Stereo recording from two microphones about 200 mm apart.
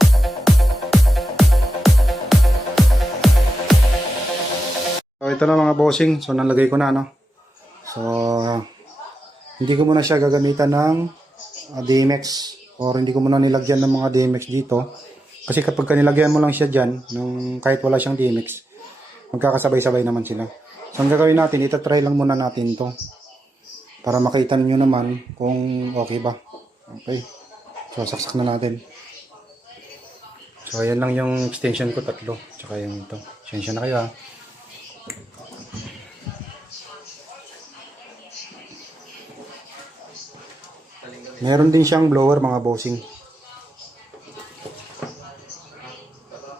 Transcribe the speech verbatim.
So ito na mga bossing, so nalagay ko na no. So hindi ko muna siya gagamitan ng uh, D M X or hindi ko muna nilagyan ng mga D M X dito. Kasi kapag nilagyan mo lang siya dyan, nung kahit wala siyang D M X, magkakasabay-sabay naman sila. So ang gagawin natin, itatry lang muna natin to para makita nyo naman kung okay ba. Okay. So saksak na natin. So ayan lang yung extension ko, tatlo. Tsaka yung ito. Sensya na kayo ha. Meron din siyang blower mga bossing.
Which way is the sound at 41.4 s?
20° right (ahead or behind).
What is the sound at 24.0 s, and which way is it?
Speech, 15° right (ahead or behind).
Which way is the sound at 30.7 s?
10° right (ahead or behind).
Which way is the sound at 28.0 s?
15° right (ahead or behind).